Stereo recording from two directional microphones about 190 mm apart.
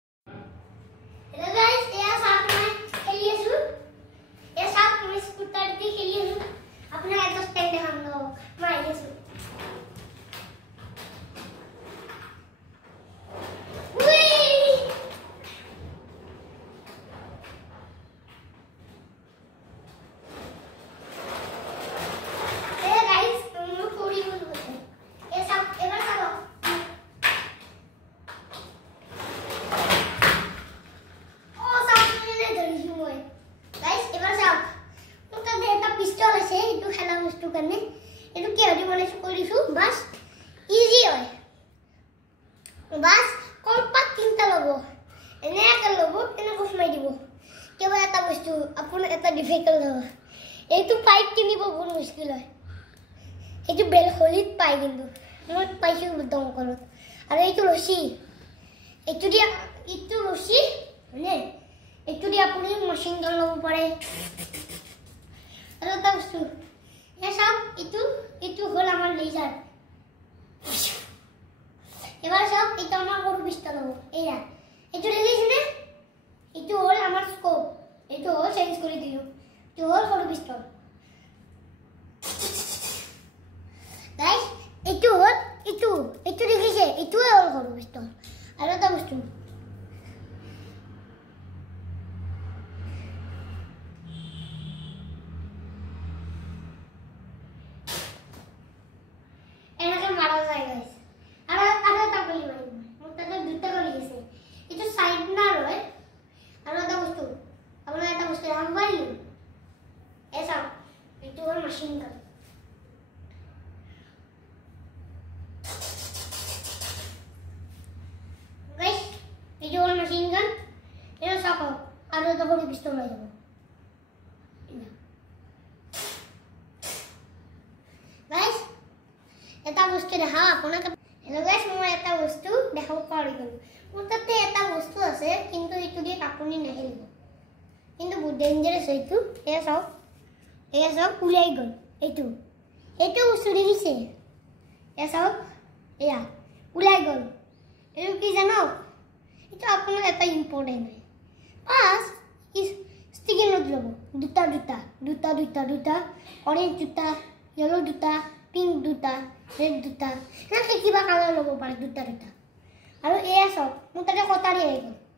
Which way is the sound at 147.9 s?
20° right (ahead or behind).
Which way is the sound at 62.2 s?
20° right (ahead or behind).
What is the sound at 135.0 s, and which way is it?
A child's voice, 20° right (ahead or behind).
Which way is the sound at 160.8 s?
15° right (ahead or behind).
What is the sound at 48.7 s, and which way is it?
A child's voice, 25° right (ahead or behind).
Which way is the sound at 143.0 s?
20° right (ahead or behind).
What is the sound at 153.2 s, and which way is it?
A woman's voice, 20° right (ahead or behind).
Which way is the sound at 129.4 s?
25° right (ahead or behind).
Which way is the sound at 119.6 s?
20° right (ahead or behind).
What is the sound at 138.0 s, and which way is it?
A child's voice, 20° right (ahead or behind).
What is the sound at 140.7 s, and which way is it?
A woman's voice, 35° right (ahead or behind).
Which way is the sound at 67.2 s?
25° right (ahead or behind).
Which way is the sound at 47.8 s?
20° right (ahead or behind).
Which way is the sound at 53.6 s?
20° right (ahead or behind).